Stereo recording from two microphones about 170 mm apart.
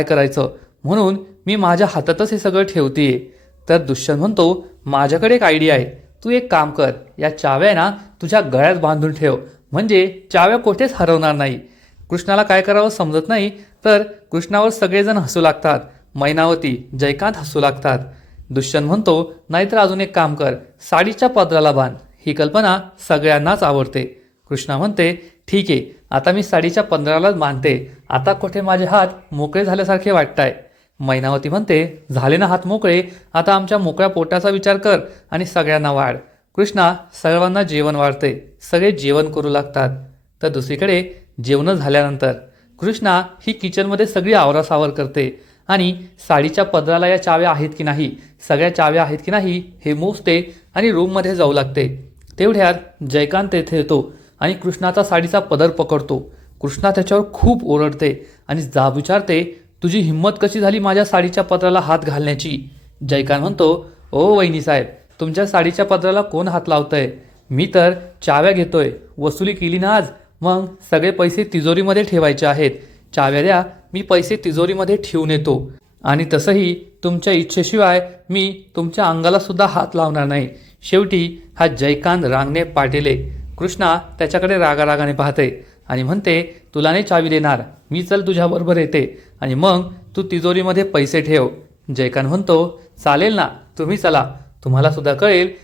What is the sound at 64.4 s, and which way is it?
Speech, centre (ahead or behind).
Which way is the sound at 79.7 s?
5° left (ahead or behind).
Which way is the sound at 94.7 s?
25° right (ahead or behind).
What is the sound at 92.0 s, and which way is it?
Speech, 20° right (ahead or behind).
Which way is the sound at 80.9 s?
5° right (ahead or behind).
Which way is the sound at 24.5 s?
Centre (ahead or behind).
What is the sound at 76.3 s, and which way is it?
Speech, 25° right (ahead or behind).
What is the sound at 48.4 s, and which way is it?
Speech, 10° right (ahead or behind).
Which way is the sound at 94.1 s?
5° right (ahead or behind).